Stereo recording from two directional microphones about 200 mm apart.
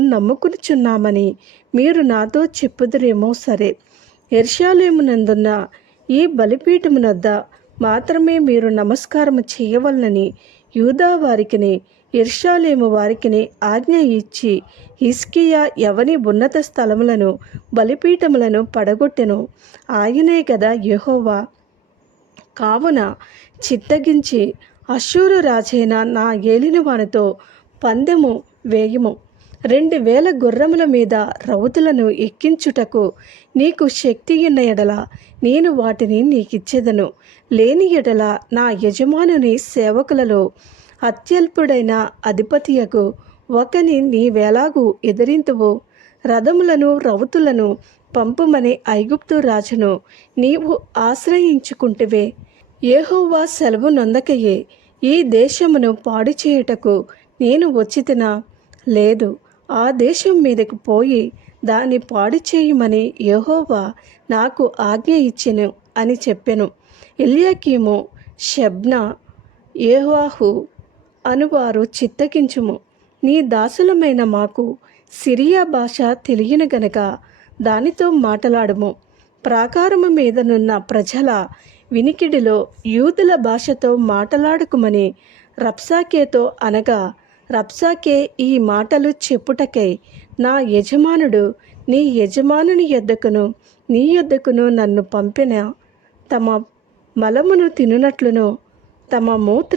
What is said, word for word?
నమ్ముకునిచున్నామని మీరు నాతో చెప్పుదురేమో సరే. యెరూషలేమునందున్న ఈ బలిపీఠమునద్ద మాత్రమే మీరు నమస్కారము చేయవలనని యూదా వారికిని యెరూషలేము వారికిని ఆజ్ఞ ఇచ్చి హిజ్కియా ఎవని ఉన్నత స్థలములను బలిపీఠములను పడగొట్టెను. ఆయనే కదా యెహోవా. కావున చిత్తగించి అష్షూరు రాజైన నా ఏలినవానితో పందెము వేయుము. రెండు వేల గుర్రముల మీద రౌతులను ఎక్కించుటకు నీకు శక్తి ఉన్న ఎడల నేను వాటిని నీకిచ్చేదను. లేని ఎడల నా యజమానుని సేవకులలో అత్యల్పుడైన అధిపతియకు ఒకని నీవెలాగూ ఎదిరింతువు. రథములను రౌతులను పంపుమని ఐగుప్తు రాజును నీవు ఆశ్రయించుకుంటువే. యెహోవా సెలవు నొందకయే ఈ దేశమును పాడు చేయుటకు నేను వచ్చితినా? లేదు. ఆ దేశం మీదకు పోయి దాన్ని పాడు చేయమని యెహోవా నాకు ఆజ్ఞ ఇచ్చెను అని చెప్పెను. ఎల్యాకీము, షెబ్నా, యేహు అనువారు చిత్తగించుము. నీ దాసులమైన మాకు సిరియా భాష తెలియను గనక దానితో మాట్లాడుము. ప్రాకారము మీదనున్న ప్రజల వినికిడిలో యూదుల భాషతో మాట్లాడుకుమని రబ్సాకేతో అనగా, రబ్సాకే ఈ మాటలు చెప్పుటకై నా యజమానుడు నీ యజమానుని యొద్దకును నీ యొద్దకును నన్ను పంపిన. తమ మలమును తినునట్లును తమ మూత్ర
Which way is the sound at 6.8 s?
40° right (ahead or behind).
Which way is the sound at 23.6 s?
75° right (ahead or behind).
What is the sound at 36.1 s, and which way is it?
Speech, 75° right (ahead or behind).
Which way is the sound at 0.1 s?
45° right (ahead or behind).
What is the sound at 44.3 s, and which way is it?
A woman's voice, 40° right (ahead or behind).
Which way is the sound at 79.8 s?
40° right (ahead or behind).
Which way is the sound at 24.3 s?
35° right (ahead or behind).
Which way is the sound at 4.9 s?
40° right (ahead or behind).